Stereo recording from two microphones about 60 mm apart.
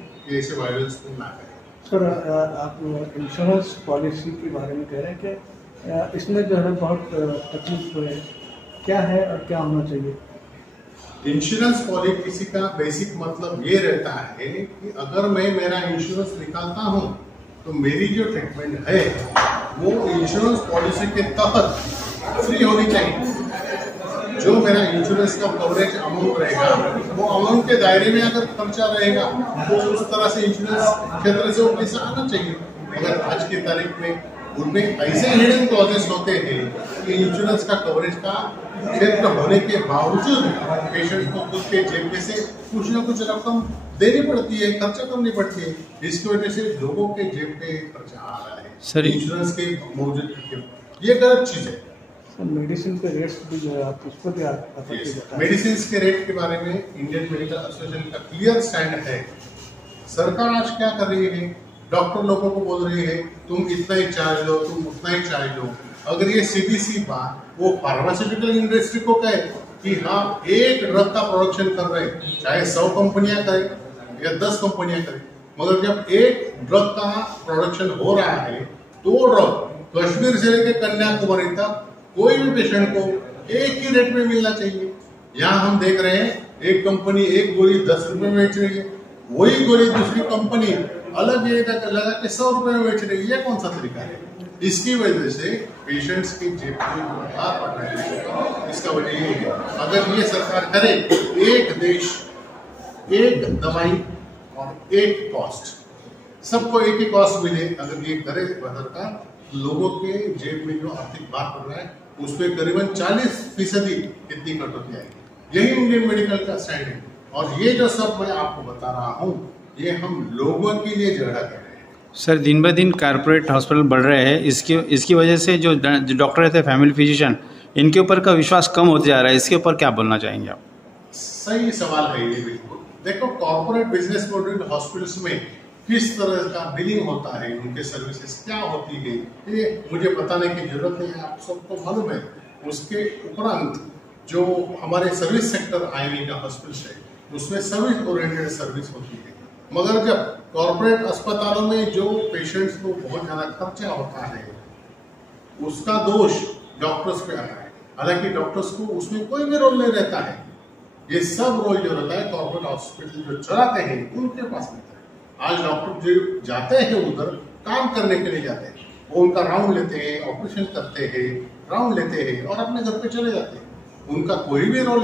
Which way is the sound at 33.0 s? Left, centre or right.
Centre.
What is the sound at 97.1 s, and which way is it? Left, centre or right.
A man's voice, centre.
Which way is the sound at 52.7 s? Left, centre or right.
Left.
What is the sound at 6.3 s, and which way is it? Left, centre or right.
Speech, left.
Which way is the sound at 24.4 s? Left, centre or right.
Centre.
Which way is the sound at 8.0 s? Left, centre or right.
Left.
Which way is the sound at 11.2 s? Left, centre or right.
Centre.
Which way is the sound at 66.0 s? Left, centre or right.
Centre.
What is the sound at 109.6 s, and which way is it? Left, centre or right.
A man's voice, centre.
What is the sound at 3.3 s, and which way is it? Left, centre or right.
Speech, left.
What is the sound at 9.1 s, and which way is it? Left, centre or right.
Speech, left.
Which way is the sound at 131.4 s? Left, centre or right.
Centre.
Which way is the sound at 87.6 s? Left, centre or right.
Centre.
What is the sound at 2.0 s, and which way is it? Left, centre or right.
A man's voice, centre.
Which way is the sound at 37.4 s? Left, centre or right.
Centre.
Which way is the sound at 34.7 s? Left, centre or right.
Centre.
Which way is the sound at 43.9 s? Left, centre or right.
Centre.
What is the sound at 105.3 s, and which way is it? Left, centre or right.
A man's voice, centre.